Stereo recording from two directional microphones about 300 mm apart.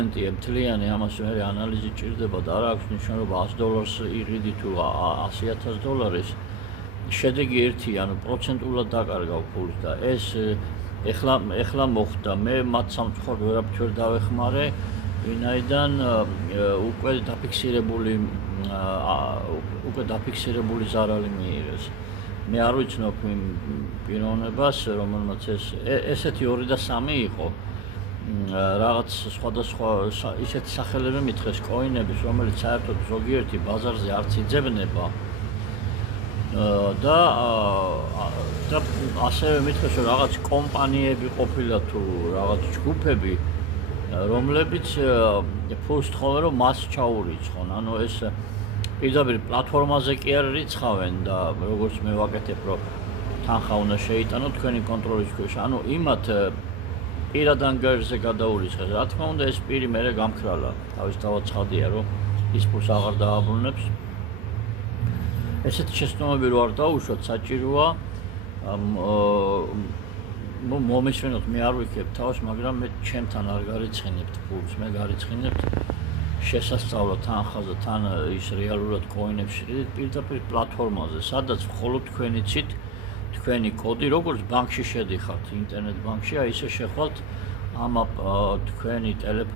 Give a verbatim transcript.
მთლიანი ამას მე ანალიზი ჭირდება და არ აქვს მნიშვნელობა ას დოლარს იყიდი თუ ასი ათას დოლარის შედეგი ერთი ანუ პროცენტულად დაკარგავ ფულს და ეს ეხლა ეხლა მოხდა მე მათ სამწუხაროდ ვერაფერს ვერ დავეხმარე ვინაიდან უკვე დაფიქსირებული უკვე დაფიქსირებული ზარალი მიიღეს მე არ ვიცნობ პიროვნებას რომელმაც ეს ესეთი ორი და სამი იყო რაღაც სხვადასხვა ისეთი სახელები მითხეს კოინების რომელიც საერთოდ ზოგიერთი ბაზარზე არც იძებნება და და ასევე მითხეს რომ რაღაც კომპანიები ყოფილა თუ რაღაც ჯგუფები რომლებიც ფულს თხოვენ რომ მას ჩაურიცხონ ანუ ეს პირდაპირ პლატფორმაზე კი არ რიცხავენ და როგორც მე ვაკეთებ რომ თანხა უნდა შეიტანო თქვენი კონტროლის ქვეშ ანუ იმათ პირად ანგარიშზე გადაურიცხეს რა თქმა უნდა ეს პირი მერე გამქრალა თავისთავად ცხადია რომ ის ფულს აღარ დააბრუნებს ესეთი შეცდომები რო არ დაუშვათ საჭიროა მომისვენოთ მე არ ვიქებ თავს მაგრამ მე ჩემთან არ გარიცხინებთ ფულს მე გარიცხინებთ შესასწავლად თანხაზე თან ის რეალურად კოინებში ყიდით პირდაპირ პლატფორმაზე სადაც მხოლოდ თქვენი ცით თქვენი კოდი როგორც ბანკში შედიხართ ინტერნეტ ბანკში აი ისე შეხვალთ ამ თქვენი ტელეფონი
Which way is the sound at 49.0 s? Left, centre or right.
Centre.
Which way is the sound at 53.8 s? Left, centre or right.
Centre.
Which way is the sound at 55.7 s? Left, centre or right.
Centre.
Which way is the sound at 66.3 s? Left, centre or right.
Centre.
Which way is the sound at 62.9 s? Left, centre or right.
Left.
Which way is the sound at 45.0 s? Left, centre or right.
Centre.